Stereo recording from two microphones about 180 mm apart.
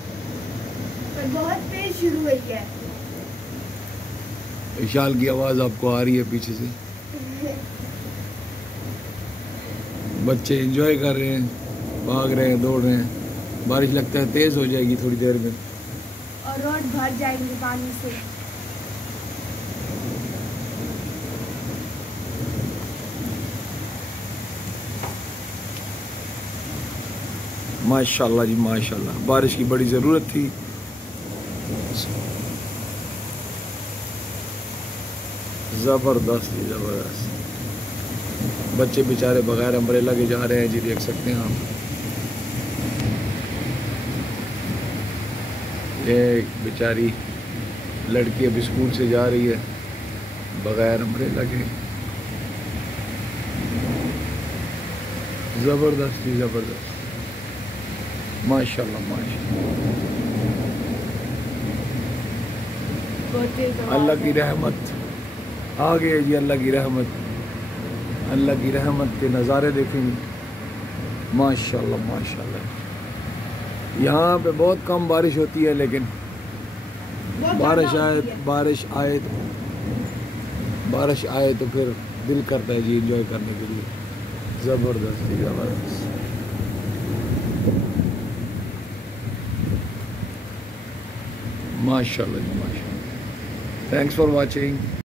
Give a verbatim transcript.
पर बहुत तेज शुरू हुई है। विशाल की आवाज आपको आ रही है पीछे से। बच्चे एंजॉय कर रहे हैं, भाग रहे हैं, दौड़ रहे हैं। बारिश लगता है तेज हो जाएगी थोड़ी देर में और रोड भर जाएंगे पानी से। माशाल्लाह जी माशाल्लाह, बारिश की बड़ी ज़रूरत थी। ज़बरदस्त जी ज़बरदस्त। बच्चे बेचारे बगैर अम्ब्रेला के जा रहे हैं जी, देख सकते हैं आप। ये बेचारी लड़की अभी स्कूल से जा रही है बगैर अम्ब्रेला के। ज़बरदस्त जी ज़बरदस्त, माशाल्लाह माशाल्लाह। अल्लाह की रहमत आ गई जी, अल्लाह की रहमत, अल्लाह की रहमत के नज़ारे देखेंगे। माशाल्लाह माशाल्लाह। यहाँ पे बहुत कम बारिश होती है, लेकिन बारिश आए बारिश आए तो बारिश आए तो फिर दिल करता है जी एंजॉय करने के लिए। ज़बरदस्त जी ज़बरदस्त। माशाल्लाह जी माशाल्लाह। Thanks for watching.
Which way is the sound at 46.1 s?
5° left (ahead or behind).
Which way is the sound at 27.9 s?
10° left (ahead or behind).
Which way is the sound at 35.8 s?
5° left (ahead or behind).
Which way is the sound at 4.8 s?
5° left (ahead or behind).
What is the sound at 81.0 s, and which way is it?
Speech, 20° left (ahead or behind).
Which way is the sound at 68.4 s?
5° left (ahead or behind).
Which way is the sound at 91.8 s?
5° left (ahead or behind).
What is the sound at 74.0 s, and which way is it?
Speech, 15° left (ahead or behind).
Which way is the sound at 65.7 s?
10° left (ahead or behind).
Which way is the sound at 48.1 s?
5° left (ahead or behind).